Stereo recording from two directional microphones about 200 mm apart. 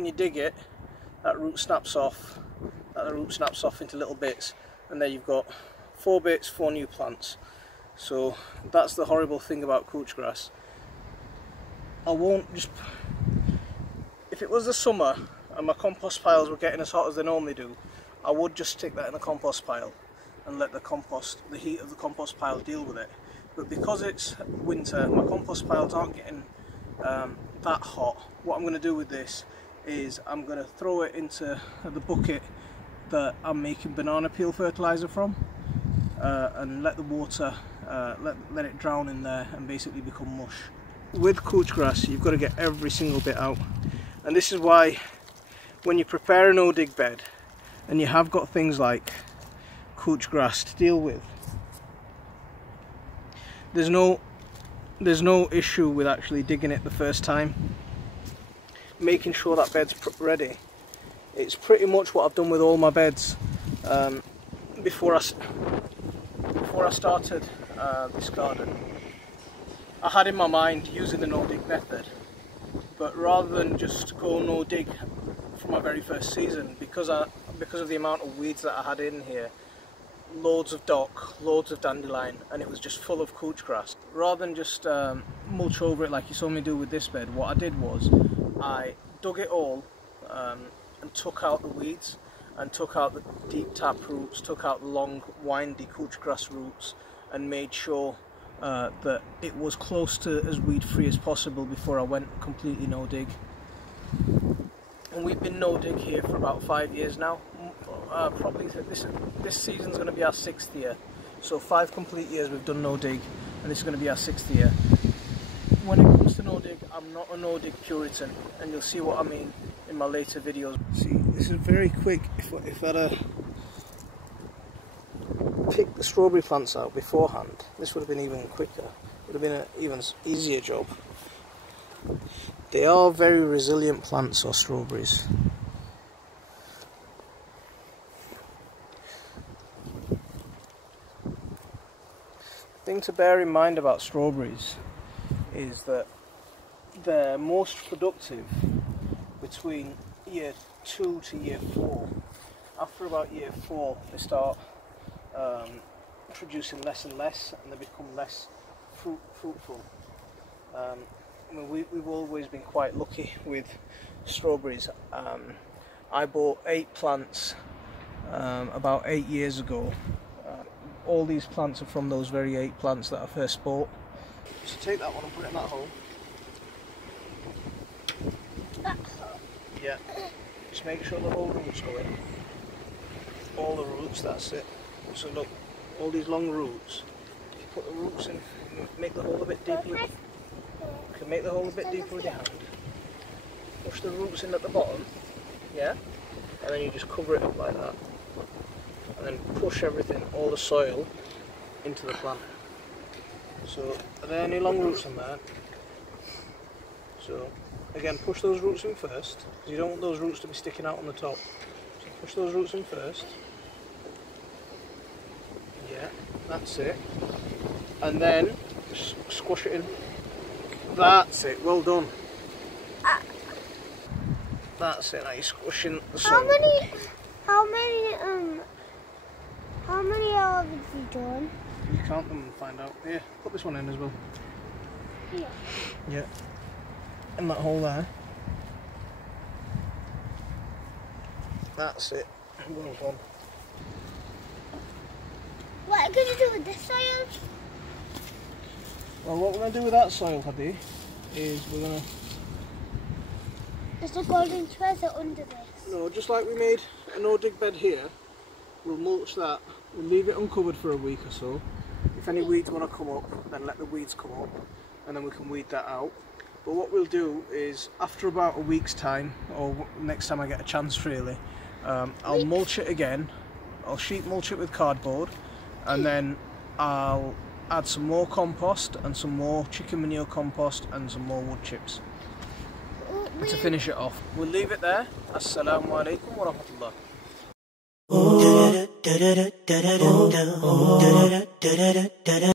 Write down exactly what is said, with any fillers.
When you dig it, that root snaps off, that root snaps off into little bits, and there you've got four bits, four new plants. So that's the horrible thing about couch grass. I won't just... If it was the summer and my compost piles were getting as hot as they normally do, I would just stick that in a compost pile and let the compost, the heat of the compost pile deal with it. But because it's winter, my compost piles aren't getting um, that hot. What I'm going to do with this is I'm going to throw it into the bucket that I'm making banana peel fertilizer from, uh, and let the water, uh, let, let it drown in there and basically become mush. With couch grass, you've got to get every single bit out, and this is why when you prepare an no-dig bed and you have got things like couch grass to deal with, there's no there's no issue with actually digging it the first time, making sure that bed's ready. It's pretty much what I've done with all my beds um, before I before I started uh, this garden. I had in my mind using the no-dig method, but rather than just go no-dig for my very first season, because I because of the amount of weeds that I had in here, loads of dock, loads of dandelion, and it was just full of couch grass. Rather than just um, mulch over it like you saw me do with this bed, what I did was I dug it all um, and took out the weeds, and took out the deep tap roots, took out the long windy couch grass roots, and made sure uh, that it was close to as weed free as possible before I went completely no dig. And we've been no dig here for about five years now. Uh, probably this this season's going to be our sixth year, so five complete years we've done no dig, and this is going to be our sixth year. When it comes to no dig, I'm not a no dig Puritan, and you'll see what I mean in my later videos. See, this is very quick. If, if I'd uh, picked the strawberry plants out beforehand, this would have been even quicker. Would have been an even easier job. They are very resilient plants, or strawberries. The thing to bear in mind about strawberries is that they're most productive between year two to year four. After about year four, they start um, producing less and less, and they become less fruit, fruitful. Um, I mean, we, we've always been quite lucky with strawberries. Um, I bought eight plants um, about eight years ago. Uh, all these plants are from those very eight plants that I first bought. So take that one and put it in that hole. That hole? Yeah. Just make sure the whole roots go in. All the roots, that's it. So look, all these long roots. Put the roots in, make the hole a bit deeper. You can make the hole a bit deeper with your hand. Push the roots in at the bottom, yeah? And then you just cover it up like that. And then push everything, all the soil, into the plant. So, are there any long roots in there? So, again, push those roots in first, because you don't want those roots to be sticking out on the top. So push those roots in first. Yeah, that's it. And then, just squash it in. That's it, well done. That's it, now you're squishing the soil. How many, how many, um, how many have you done? You count them and find out. Here, put this one in as well. Yeah. Yeah. In that hole there. That's it. Well done. What are you going to do with this soil? Well, what we're going to do with that soil, Hadi, is we're going to... There's a golden treasure under this. No, just like we made a no-dig bed here, we'll mulch that. We'll leave it uncovered for a week or so. If any weeds want to come up, then let the weeds come up, and then we can weed that out. But what we'll do is, after about a week's time, or next time I get a chance really, um, I'll mulch it again. I'll sheet mulch it with cardboard, and then I'll add some more compost and some more chicken manure compost and some more wood chips. And to finish it off, we'll leave it there. Assalamu alaikum wa rahmatullah. Oh.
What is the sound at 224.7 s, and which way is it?
Speech, 5° right (ahead or behind).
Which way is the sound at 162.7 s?
10° right (ahead or behind).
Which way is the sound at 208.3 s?
Centre (ahead or behind).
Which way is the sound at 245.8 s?
35° left (ahead or behind).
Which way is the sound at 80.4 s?
5° left (ahead or behind).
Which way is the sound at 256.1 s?
30° right (ahead or behind).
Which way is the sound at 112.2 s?
35° left (ahead or behind).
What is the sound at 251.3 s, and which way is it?
Speech, 25° right (ahead or behind).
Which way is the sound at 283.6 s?
5° left (ahead or behind).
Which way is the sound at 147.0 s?
5° left (ahead or behind).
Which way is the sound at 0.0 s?
Centre (ahead or behind).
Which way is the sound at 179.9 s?
5° right (ahead or behind).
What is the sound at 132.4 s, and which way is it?
Speech, 30° right (ahead or behind).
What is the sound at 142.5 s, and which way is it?
Speech, 15° right (ahead or behind).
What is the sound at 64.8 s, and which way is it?
Speech, centre (ahead or behind).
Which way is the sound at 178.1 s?
60° left (ahead or behind).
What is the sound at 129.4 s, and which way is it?
Speech, 20° right (ahead or behind).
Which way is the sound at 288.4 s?
Centre (ahead or behind).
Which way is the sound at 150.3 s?
Centre (ahead or behind).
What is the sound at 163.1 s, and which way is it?
Speech, 35° right (ahead or behind).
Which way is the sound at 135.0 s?
15° right (ahead or behind).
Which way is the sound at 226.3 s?
15° left (ahead or behind).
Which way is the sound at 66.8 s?
5° left (ahead or behind).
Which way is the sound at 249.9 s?
30° right (ahead or behind).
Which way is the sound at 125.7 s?
15° right (ahead or behind).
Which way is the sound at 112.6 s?
5° left (ahead or behind).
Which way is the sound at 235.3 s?
5° left (ahead or behind).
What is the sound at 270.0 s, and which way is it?
Speech, centre (ahead or behind).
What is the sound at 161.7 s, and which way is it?
Speech, centre (ahead or behind).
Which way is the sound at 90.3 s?
5° left (ahead or behind).